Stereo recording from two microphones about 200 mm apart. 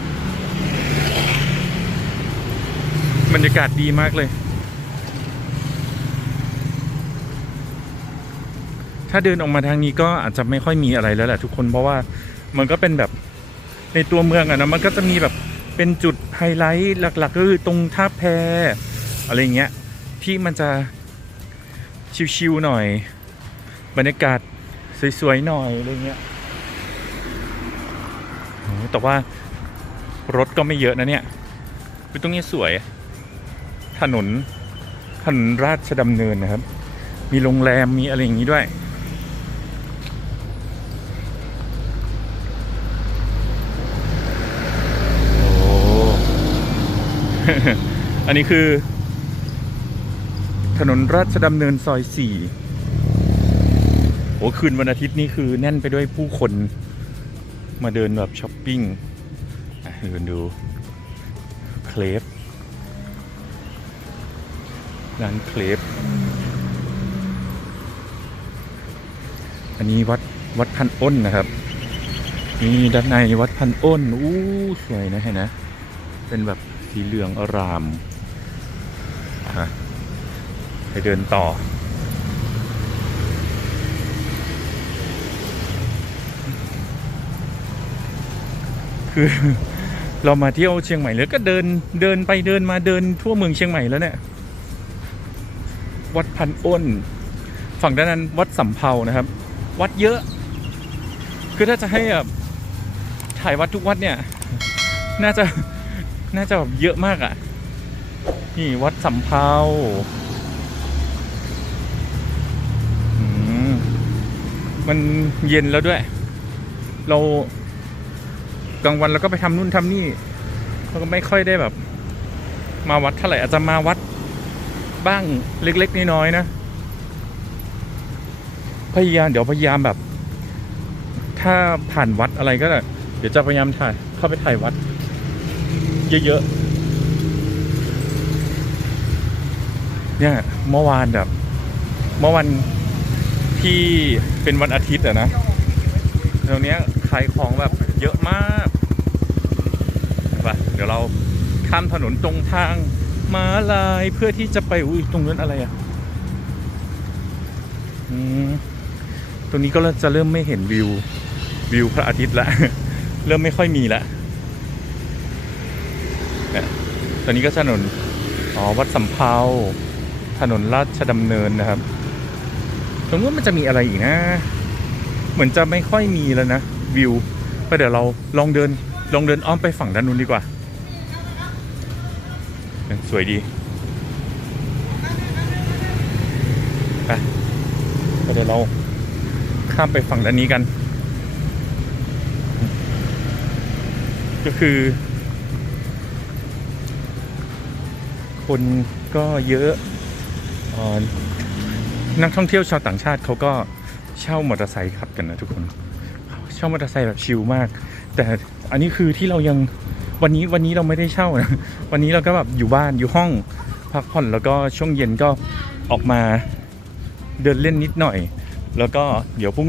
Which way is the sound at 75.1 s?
15° right (ahead or behind).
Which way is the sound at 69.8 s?
15° right (ahead or behind).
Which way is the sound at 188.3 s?
25° right (ahead or behind).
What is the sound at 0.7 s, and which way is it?
Vehicle, 45° right (ahead or behind).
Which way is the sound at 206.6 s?
5° right (ahead or behind).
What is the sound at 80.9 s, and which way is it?
Speech, 10° right (ahead or behind).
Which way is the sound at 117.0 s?
20° right (ahead or behind).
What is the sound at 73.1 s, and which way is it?
Speech, 15° right (ahead or behind).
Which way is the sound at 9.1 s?
5° right (ahead or behind).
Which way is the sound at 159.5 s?
15° right (ahead or behind).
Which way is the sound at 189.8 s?
20° right (ahead or behind).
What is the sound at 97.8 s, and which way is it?
Speech, 5° right (ahead or behind).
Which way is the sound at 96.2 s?
10° right (ahead or behind).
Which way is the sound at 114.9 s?
20° right (ahead or behind).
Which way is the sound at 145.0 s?
15° right (ahead or behind).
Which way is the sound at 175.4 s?
15° right (ahead or behind).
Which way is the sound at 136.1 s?
25° right (ahead or behind).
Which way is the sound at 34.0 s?
Centre (ahead or behind).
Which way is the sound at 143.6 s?
5° right (ahead or behind).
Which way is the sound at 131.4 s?
15° right (ahead or behind).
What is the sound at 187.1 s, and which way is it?
Speech, centre (ahead or behind).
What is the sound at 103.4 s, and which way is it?
Speech, centre (ahead or behind).